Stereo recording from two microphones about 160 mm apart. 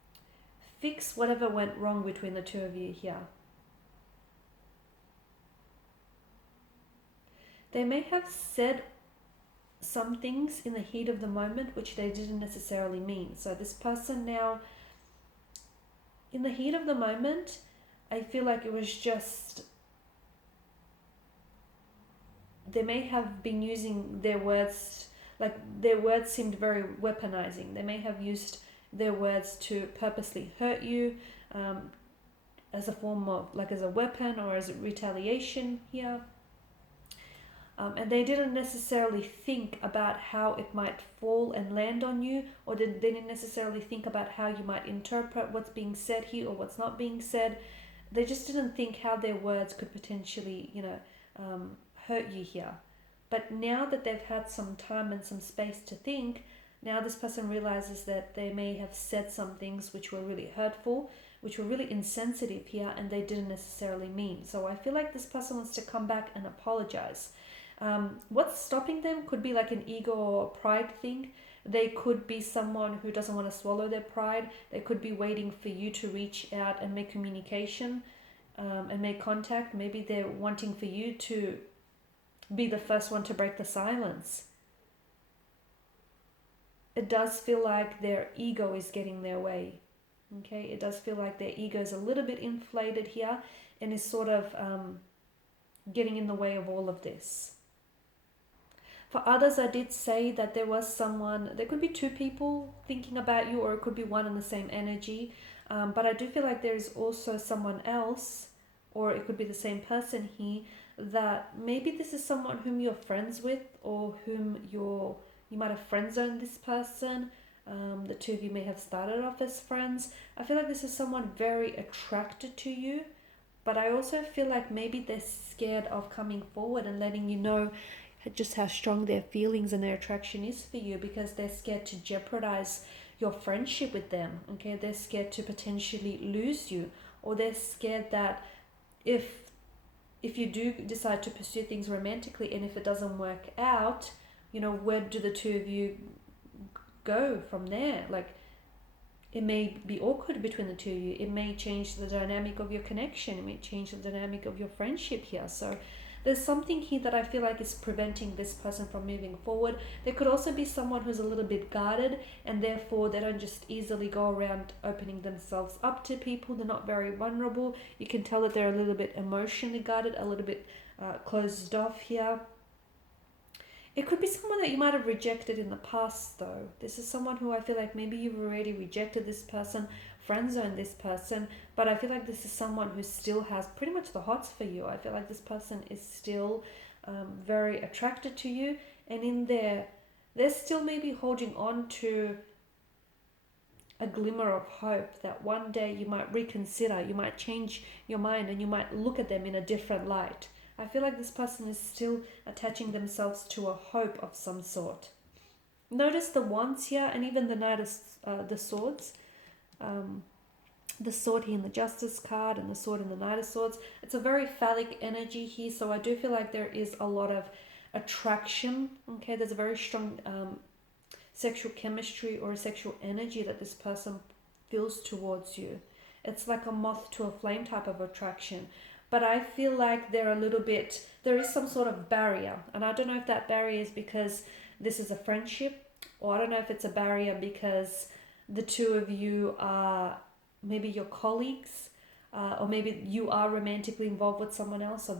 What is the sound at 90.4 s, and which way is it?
A woman's voice, 40° right (ahead or behind).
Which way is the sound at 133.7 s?
35° right (ahead or behind).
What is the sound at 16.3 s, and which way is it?
A woman's voice, 40° right (ahead or behind).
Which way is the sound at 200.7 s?
40° right (ahead or behind).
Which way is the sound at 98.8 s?
40° right (ahead or behind).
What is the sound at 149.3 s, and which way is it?
Speech, 35° right (ahead or behind).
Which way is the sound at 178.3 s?
40° right (ahead or behind).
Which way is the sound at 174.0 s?
40° right (ahead or behind).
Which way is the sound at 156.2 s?
35° right (ahead or behind).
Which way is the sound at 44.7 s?
40° right (ahead or behind).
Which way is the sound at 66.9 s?
40° right (ahead or behind).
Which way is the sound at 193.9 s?
40° right (ahead or behind).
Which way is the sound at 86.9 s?
40° right (ahead or behind).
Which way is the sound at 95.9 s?
40° right (ahead or behind).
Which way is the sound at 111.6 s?
40° right (ahead or behind).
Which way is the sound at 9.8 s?
40° right (ahead or behind).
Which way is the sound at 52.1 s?
40° right (ahead or behind).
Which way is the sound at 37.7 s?
40° right (ahead or behind).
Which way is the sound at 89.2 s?
40° right (ahead or behind).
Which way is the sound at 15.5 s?
40° right (ahead or behind).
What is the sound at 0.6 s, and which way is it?
A woman's voice, 40° right (ahead or behind).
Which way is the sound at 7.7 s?
40° right (ahead or behind).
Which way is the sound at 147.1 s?
35° right (ahead or behind).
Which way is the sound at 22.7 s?
40° right (ahead or behind).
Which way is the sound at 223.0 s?
40° right (ahead or behind).